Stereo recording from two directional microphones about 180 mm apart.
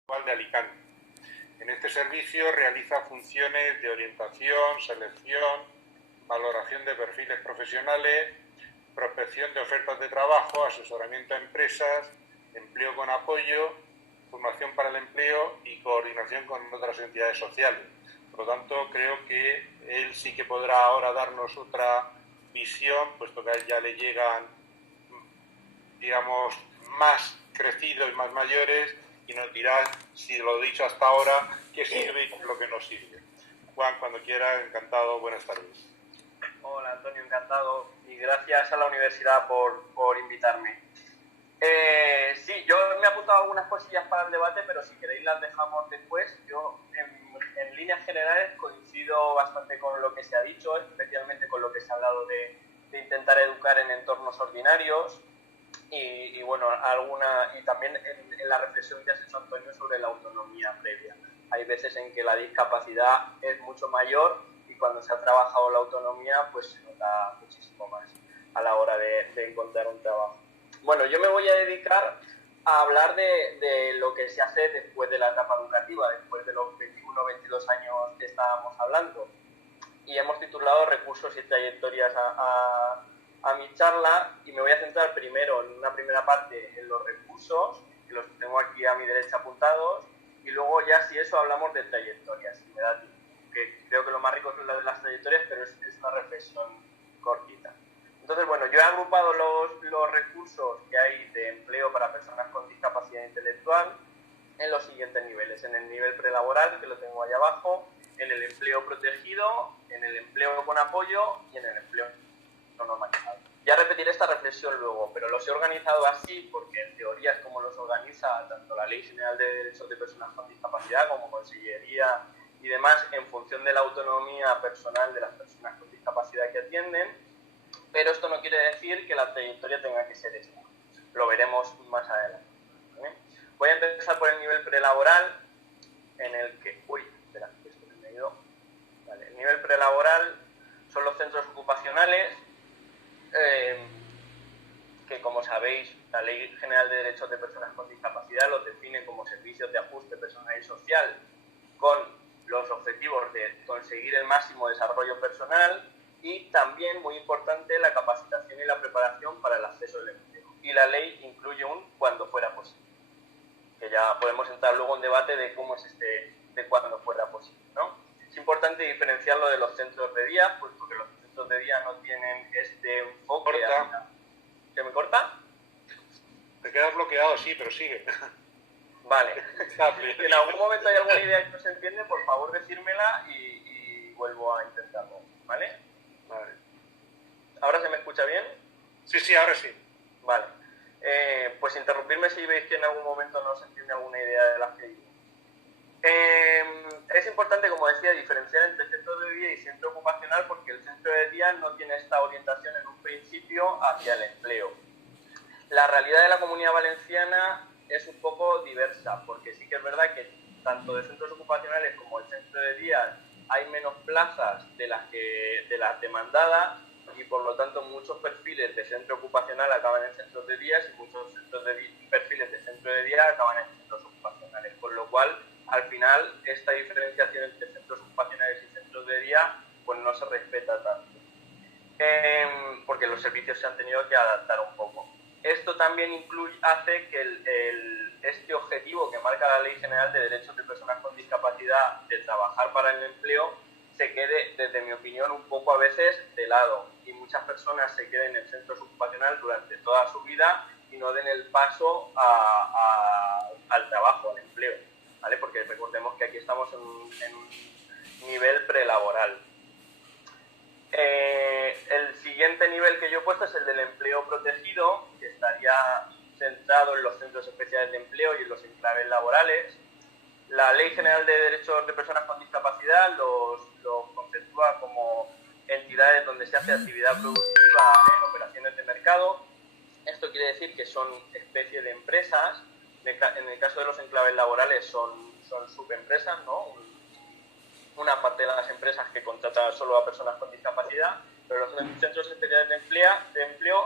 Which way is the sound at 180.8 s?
15° left (ahead or behind).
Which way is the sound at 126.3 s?
15° left (ahead or behind).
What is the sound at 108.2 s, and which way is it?
Speech, 10° left (ahead or behind).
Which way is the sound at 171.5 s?
15° left (ahead or behind).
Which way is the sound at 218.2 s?
15° left (ahead or behind).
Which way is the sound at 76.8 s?
20° left (ahead or behind).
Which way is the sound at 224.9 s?
15° left (ahead or behind).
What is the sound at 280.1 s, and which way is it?
A man's voice, 20° left (ahead or behind).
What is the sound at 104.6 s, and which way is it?
Speech, 15° left (ahead or behind).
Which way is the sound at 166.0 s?
15° left (ahead or behind).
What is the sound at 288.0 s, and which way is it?
Speech, 20° left (ahead or behind).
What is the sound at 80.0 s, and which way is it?
A man's voice, 20° left (ahead or behind).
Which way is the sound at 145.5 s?
15° left (ahead or behind).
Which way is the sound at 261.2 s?
15° left (ahead or behind).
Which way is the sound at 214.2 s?
15° left (ahead or behind).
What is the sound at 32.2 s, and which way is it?
Speech, 20° left (ahead or behind).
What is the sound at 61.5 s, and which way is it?
Speech, 15° left (ahead or behind).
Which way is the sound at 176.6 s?
15° left (ahead or behind).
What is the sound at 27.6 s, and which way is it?
Speech, 20° left (ahead or behind).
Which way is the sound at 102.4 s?
20° left (ahead or behind).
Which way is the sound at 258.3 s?
15° left (ahead or behind).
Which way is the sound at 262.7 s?
15° left (ahead or behind).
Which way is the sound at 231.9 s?
15° left (ahead or behind).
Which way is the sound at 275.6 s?
15° left (ahead or behind).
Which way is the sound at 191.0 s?
20° left (ahead or behind).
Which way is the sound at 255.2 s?
15° left (ahead or behind).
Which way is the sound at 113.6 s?
30° left (ahead or behind).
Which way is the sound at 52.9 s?
15° left (ahead or behind).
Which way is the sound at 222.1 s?
15° left (ahead or behind).